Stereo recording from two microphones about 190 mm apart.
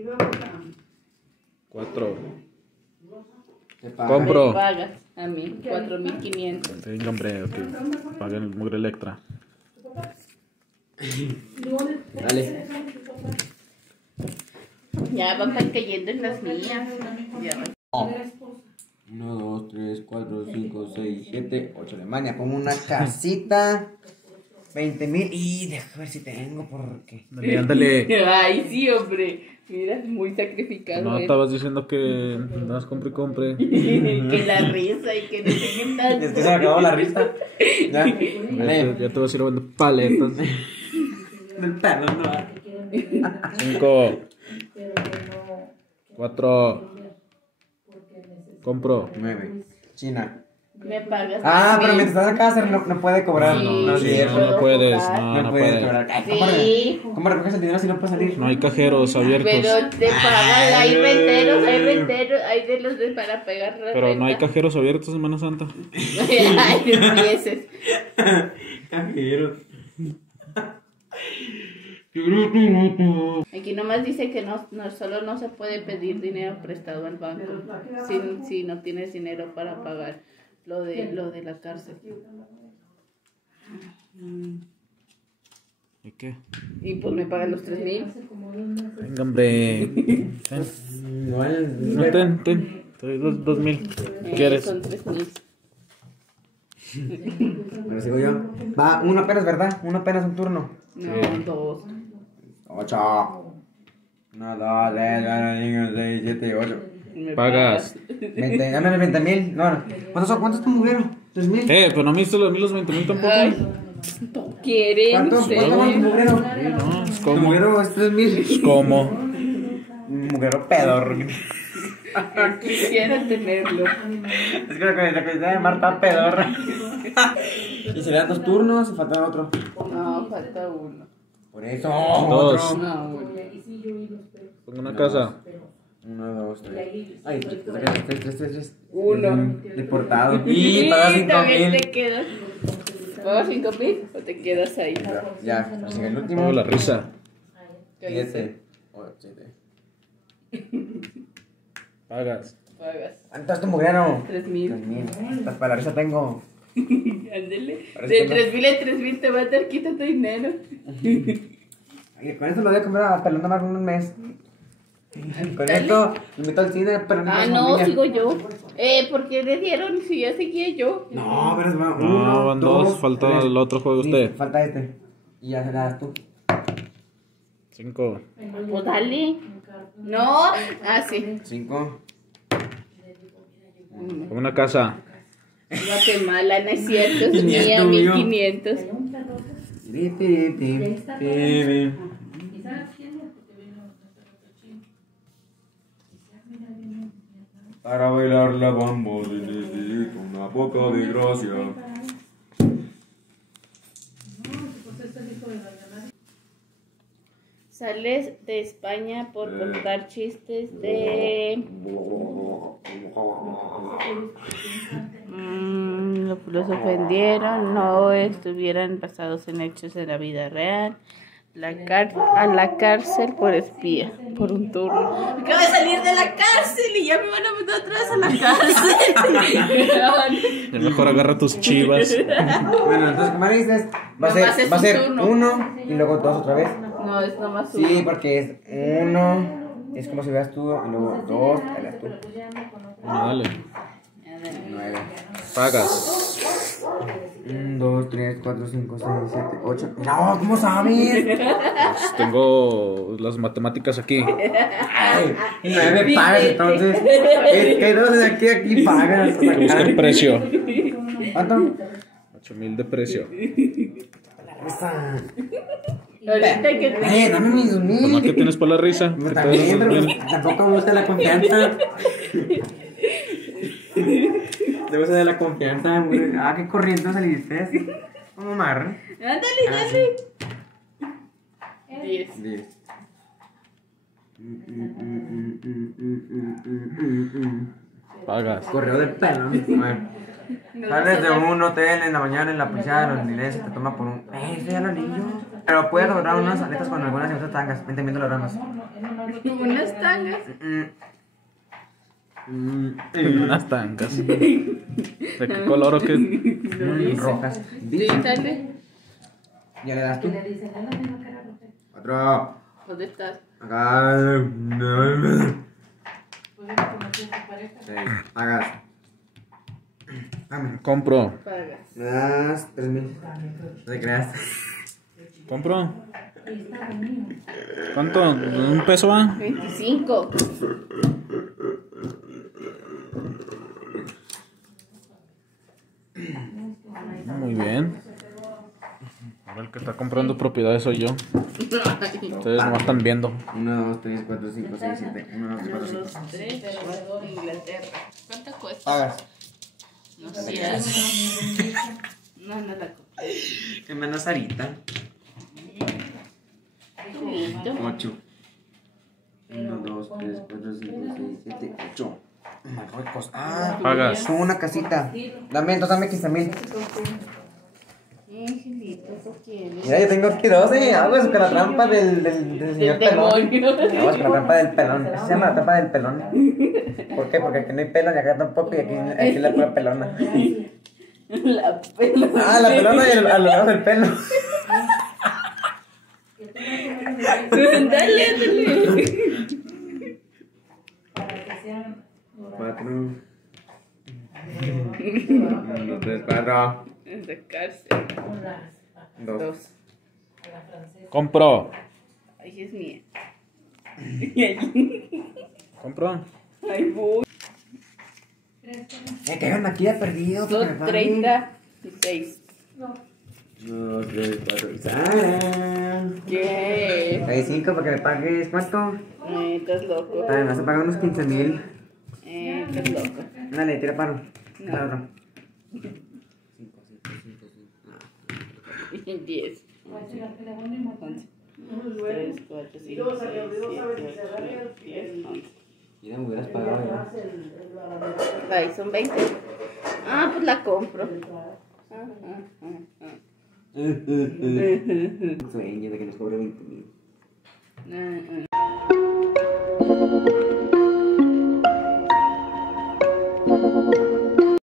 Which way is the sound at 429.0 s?
30° right (ahead or behind).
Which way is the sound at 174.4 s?
20° left (ahead or behind).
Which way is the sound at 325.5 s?
40° right (ahead or behind).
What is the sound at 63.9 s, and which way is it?
A man's voice, 30° right (ahead or behind).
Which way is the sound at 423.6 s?
10° left (ahead or behind).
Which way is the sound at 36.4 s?
15° left (ahead or behind).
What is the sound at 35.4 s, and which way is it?
Speech, centre (ahead or behind).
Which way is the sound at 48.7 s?
20° right (ahead or behind).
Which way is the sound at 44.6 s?
Centre (ahead or behind).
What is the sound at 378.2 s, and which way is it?
Speech, 5° left (ahead or behind).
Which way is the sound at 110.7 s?
35° left (ahead or behind).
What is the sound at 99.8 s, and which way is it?
Speech, 5° left (ahead or behind).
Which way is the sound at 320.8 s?
30° right (ahead or behind).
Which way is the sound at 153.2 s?
Centre (ahead or behind).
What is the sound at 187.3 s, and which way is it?
Speech, 30° left (ahead or behind).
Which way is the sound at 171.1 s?
40° left (ahead or behind).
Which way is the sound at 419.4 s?
40° right (ahead or behind).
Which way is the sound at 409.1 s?
20° left (ahead or behind).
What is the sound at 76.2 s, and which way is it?
A woman's voice, centre (ahead or behind).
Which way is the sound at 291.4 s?
5° left (ahead or behind).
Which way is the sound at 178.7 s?
25° right (ahead or behind).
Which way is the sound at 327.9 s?
50° right (ahead or behind).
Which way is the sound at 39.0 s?
20° right (ahead or behind).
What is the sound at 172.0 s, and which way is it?
A man's voice, 40° right (ahead or behind).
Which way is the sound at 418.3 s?
5° left (ahead or behind).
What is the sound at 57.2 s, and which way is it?
Speech, 30° left (ahead or behind).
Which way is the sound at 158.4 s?
40° right (ahead or behind).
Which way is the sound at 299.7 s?
45° right (ahead or behind).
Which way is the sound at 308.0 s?
30° right (ahead or behind).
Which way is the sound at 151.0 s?
15° left (ahead or behind).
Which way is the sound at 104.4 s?
15° left (ahead or behind).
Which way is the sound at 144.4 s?
35° right (ahead or behind).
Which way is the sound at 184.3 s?
15° right (ahead or behind).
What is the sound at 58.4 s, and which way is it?
A man's voice, 40° right (ahead or behind).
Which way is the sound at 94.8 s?
10° right (ahead or behind).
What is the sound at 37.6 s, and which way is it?
A man's voice, 40° right (ahead or behind).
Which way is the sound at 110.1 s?
Centre (ahead or behind).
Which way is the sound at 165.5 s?
10° left (ahead or behind).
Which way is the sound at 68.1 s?
45° left (ahead or behind).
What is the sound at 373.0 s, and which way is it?
Speech, 25° right (ahead or behind).